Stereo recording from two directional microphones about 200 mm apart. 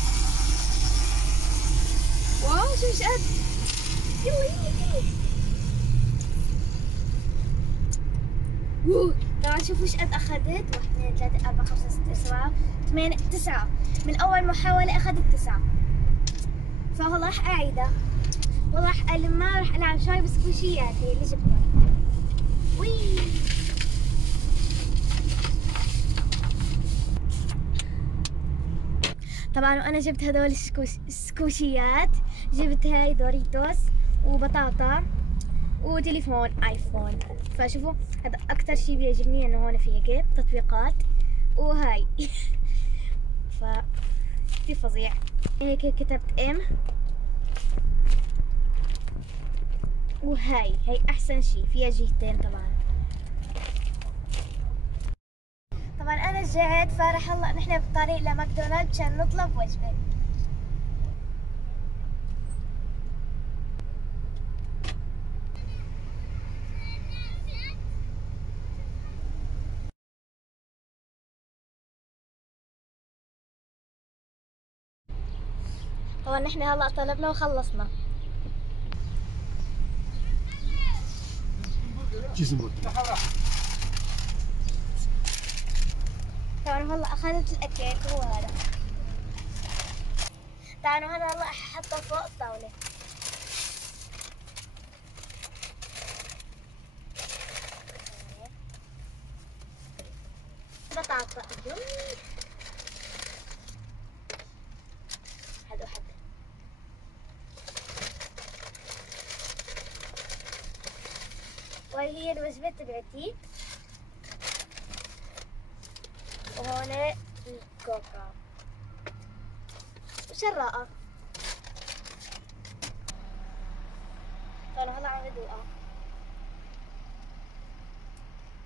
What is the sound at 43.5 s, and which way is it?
Vehicle, 65° right (ahead or behind).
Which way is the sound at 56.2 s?
10° right (ahead or behind).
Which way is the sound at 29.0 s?
70° right (ahead or behind).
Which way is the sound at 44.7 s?
75° right (ahead or behind).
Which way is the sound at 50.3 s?
65° right (ahead or behind).